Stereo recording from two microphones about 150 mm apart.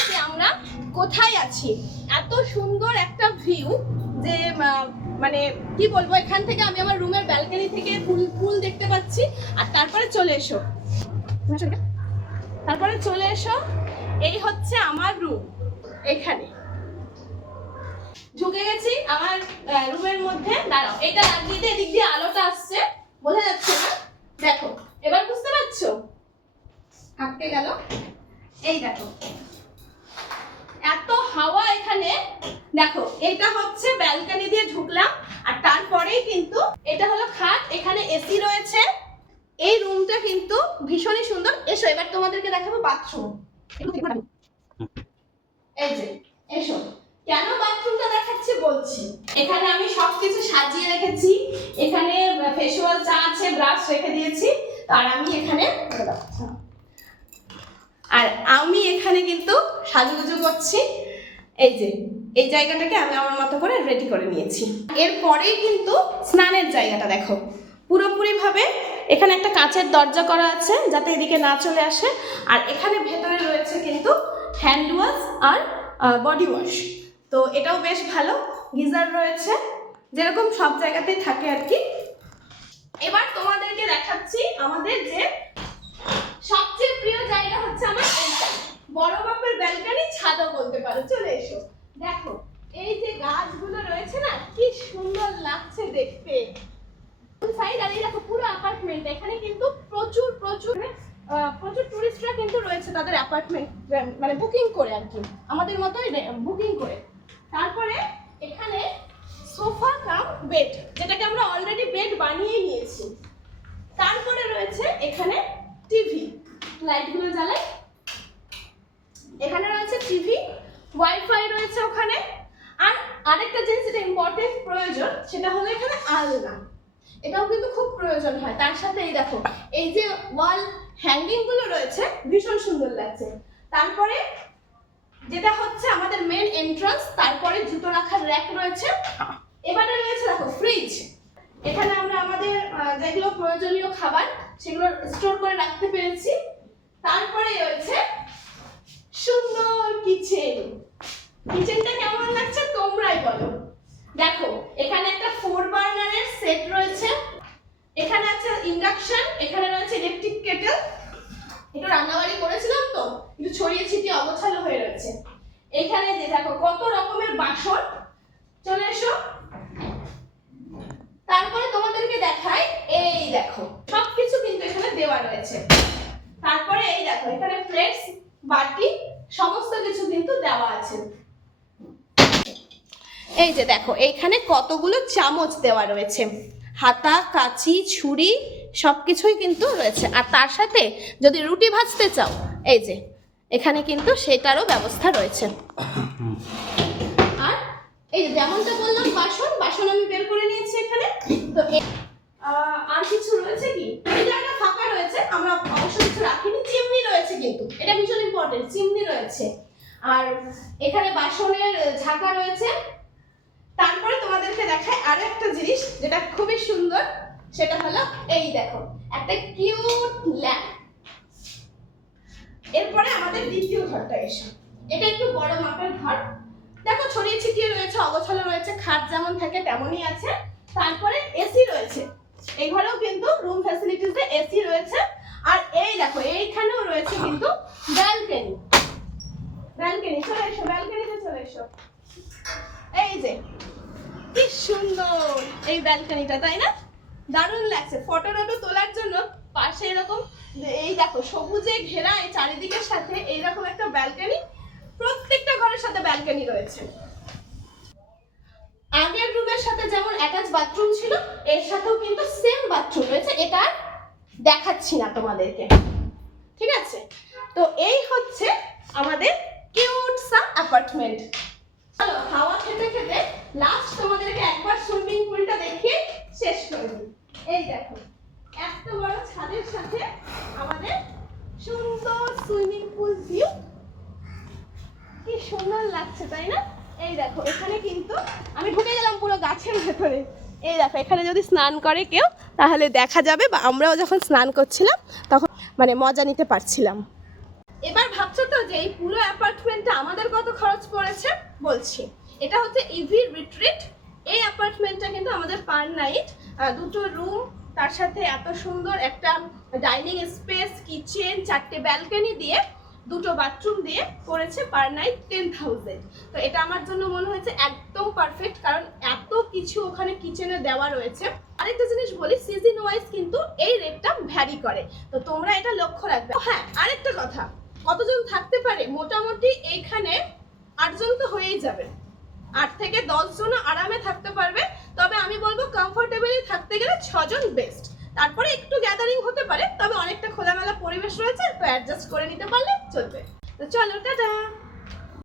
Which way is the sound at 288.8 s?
20° left (ahead or behind).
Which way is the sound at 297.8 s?
10° left (ahead or behind).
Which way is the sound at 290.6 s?
Centre (ahead or behind).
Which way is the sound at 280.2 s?
15° left (ahead or behind).